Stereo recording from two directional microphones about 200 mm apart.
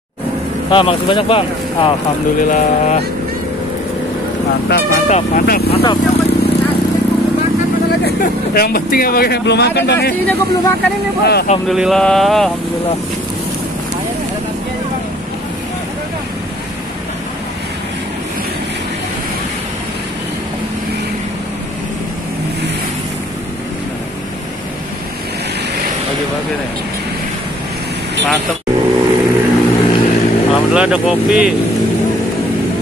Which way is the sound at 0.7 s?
25° left (ahead or behind).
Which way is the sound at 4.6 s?
50° left (ahead or behind).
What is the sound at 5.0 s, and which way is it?
Speech, 40° left (ahead or behind).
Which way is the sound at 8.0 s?
50° left (ahead or behind).